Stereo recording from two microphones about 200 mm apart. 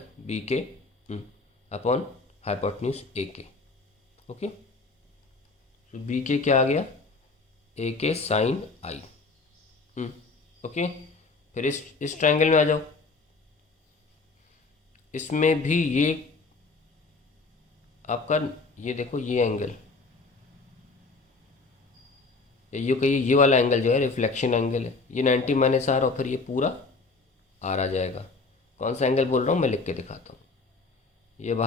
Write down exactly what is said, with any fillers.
B के upon hypotenuse A के। Okay, तो बी के क्या आ गया, ए के साइन आई। ओके, फिर इस इस ट्रायंगल में आ जाओ, इसमें भी ये आपका ये देखो ये एंगल, ये कहिए ये वाला एंगल जो है रिफ्लेक्शन एंगल है, ये नाइन्टी माइनस आर और फिर ये पूरा आर आ जाएगा। कौन सा एंगल बोल रहा हूँ मैं लिख के दिखाता हूँ। ये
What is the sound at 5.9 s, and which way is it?
Speech, 40° left (ahead or behind).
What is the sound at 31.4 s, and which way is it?
Speech, 35° left (ahead or behind).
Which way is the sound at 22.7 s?
35° left (ahead or behind).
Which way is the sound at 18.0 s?
35° left (ahead or behind).